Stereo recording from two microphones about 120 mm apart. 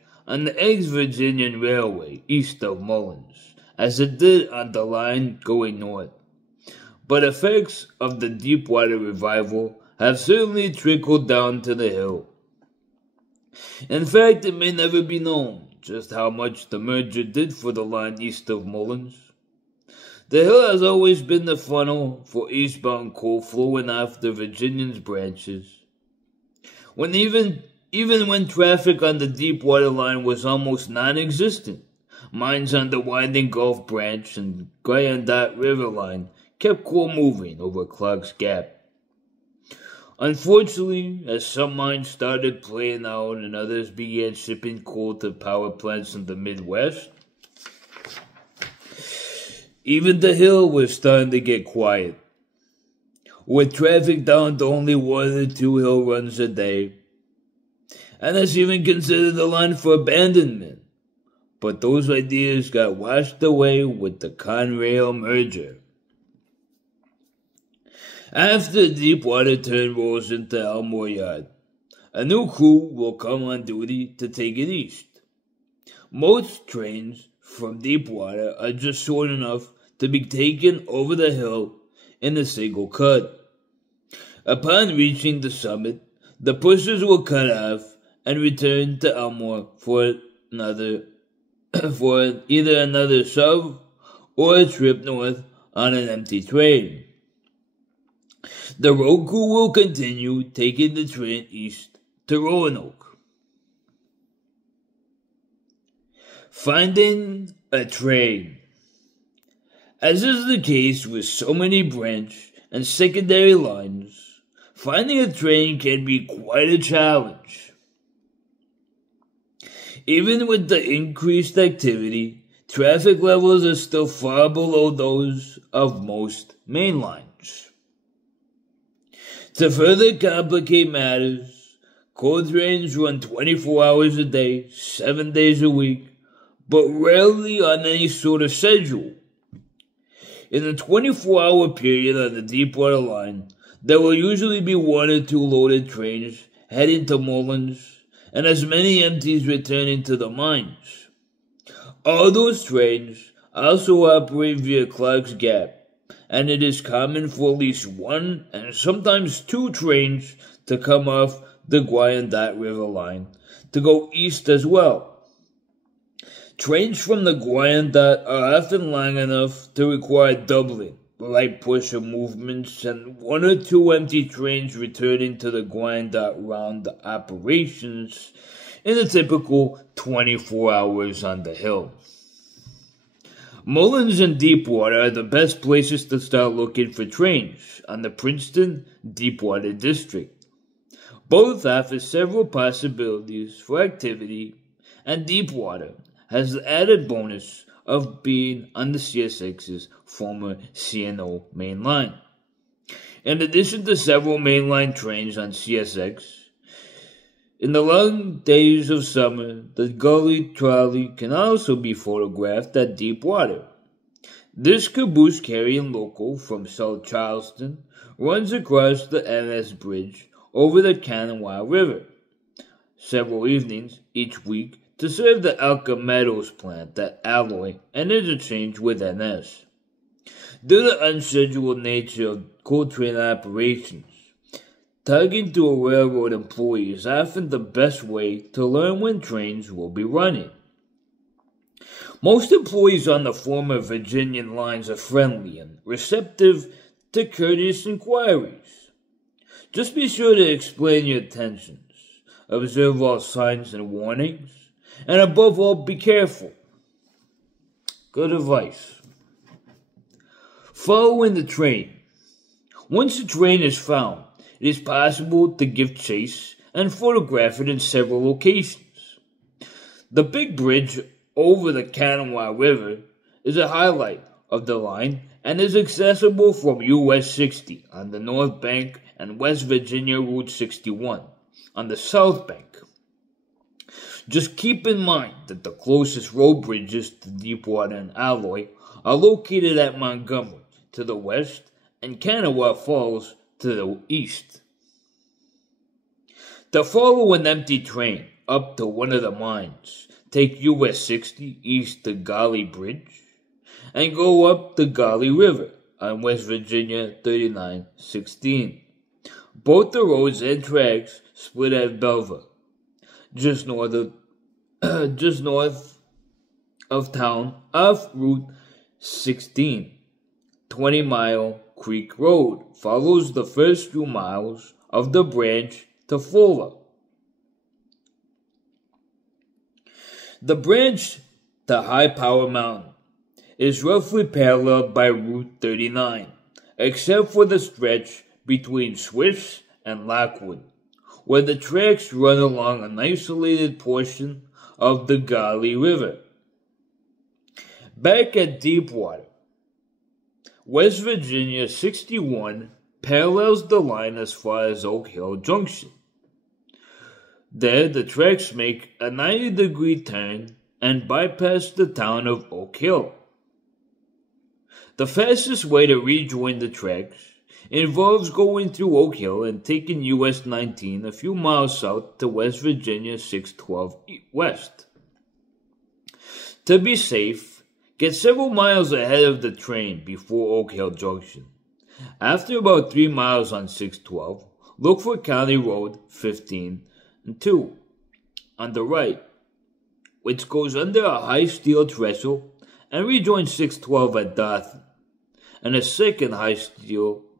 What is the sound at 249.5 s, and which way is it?
A woman's voice, 20° left (ahead or behind).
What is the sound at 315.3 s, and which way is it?
A man's voice, 15° left (ahead or behind).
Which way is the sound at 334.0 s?
20° left (ahead or behind).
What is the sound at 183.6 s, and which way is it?
Speech, 20° left (ahead or behind).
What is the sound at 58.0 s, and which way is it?
Speech, 20° left (ahead or behind).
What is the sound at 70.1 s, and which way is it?
Speech, 20° left (ahead or behind).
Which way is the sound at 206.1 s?
20° left (ahead or behind).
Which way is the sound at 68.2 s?
20° left (ahead or behind).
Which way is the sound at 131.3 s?
20° left (ahead or behind).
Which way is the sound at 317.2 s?
15° left (ahead or behind).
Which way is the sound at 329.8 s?
20° left (ahead or behind).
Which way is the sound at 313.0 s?
30° right (ahead or behind).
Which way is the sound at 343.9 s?
20° left (ahead or behind).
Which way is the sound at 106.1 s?
20° left (ahead or behind).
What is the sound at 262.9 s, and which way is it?
A man's voice, 20° left (ahead or behind).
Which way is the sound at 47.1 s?
10° right (ahead or behind).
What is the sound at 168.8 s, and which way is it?
Speech, 15° left (ahead or behind).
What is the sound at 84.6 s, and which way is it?
A man's voice, 20° left (ahead or behind).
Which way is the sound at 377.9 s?
20° left (ahead or behind).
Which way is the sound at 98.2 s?
15° left (ahead or behind).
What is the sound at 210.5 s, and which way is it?
Speech, 20° left (ahead or behind).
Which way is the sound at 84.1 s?
20° left (ahead or behind).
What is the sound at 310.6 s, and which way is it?
Speech, 35° right (ahead or behind).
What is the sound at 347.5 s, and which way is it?
Speech, 20° left (ahead or behind).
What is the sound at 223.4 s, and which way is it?
Speech, 20° left (ahead or behind).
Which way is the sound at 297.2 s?
20° left (ahead or behind).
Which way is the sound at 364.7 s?
20° left (ahead or behind).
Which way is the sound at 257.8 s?
25° left (ahead or behind).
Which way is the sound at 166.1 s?
20° left (ahead or behind).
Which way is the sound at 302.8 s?
20° left (ahead or behind).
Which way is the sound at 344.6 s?
20° left (ahead or behind).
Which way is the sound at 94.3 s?
20° left (ahead or behind).